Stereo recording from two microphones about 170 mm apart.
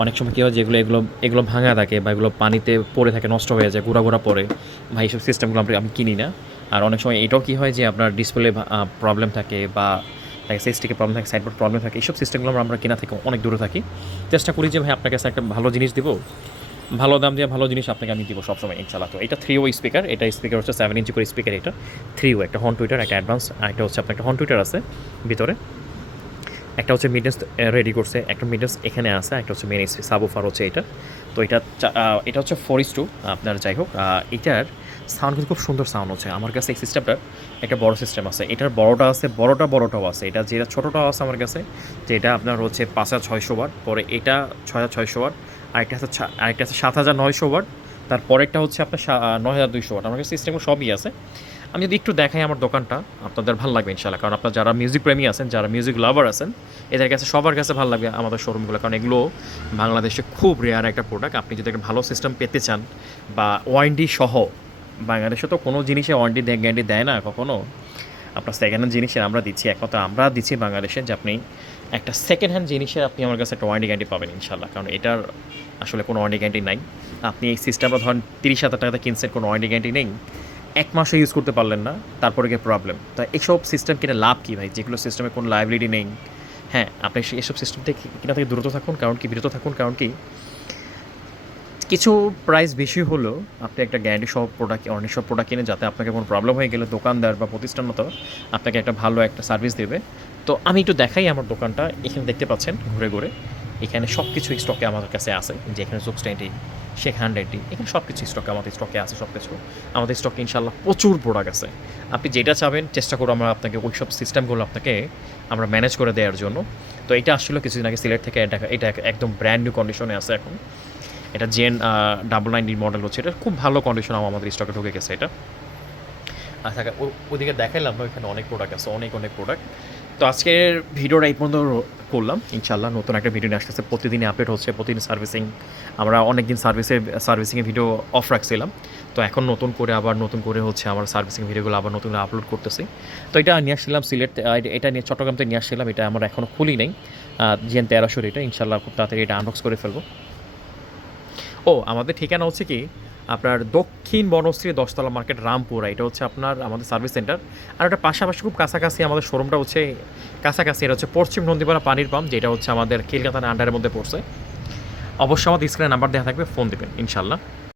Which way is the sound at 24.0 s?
20° right (ahead or behind).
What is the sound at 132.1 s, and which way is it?
Speech, 10° right (ahead or behind).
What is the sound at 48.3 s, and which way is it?
Speech, 25° right (ahead or behind).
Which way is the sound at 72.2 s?
Centre (ahead or behind).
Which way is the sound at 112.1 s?
5° right (ahead or behind).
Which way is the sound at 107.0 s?
10° left (ahead or behind).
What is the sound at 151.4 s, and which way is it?
Speech, 10° right (ahead or behind).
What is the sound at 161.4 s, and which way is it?
Speech, 5° right (ahead or behind).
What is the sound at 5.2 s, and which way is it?
Speech, 15° right (ahead or behind).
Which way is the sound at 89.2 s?
10° right (ahead or behind).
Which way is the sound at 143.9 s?
20° right (ahead or behind).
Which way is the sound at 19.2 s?
5° right (ahead or behind).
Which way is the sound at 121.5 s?
Centre (ahead or behind).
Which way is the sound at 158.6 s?
15° right (ahead or behind).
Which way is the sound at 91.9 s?
15° right (ahead or behind).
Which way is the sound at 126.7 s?
5° left (ahead or behind).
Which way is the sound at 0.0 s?
40° right (ahead or behind).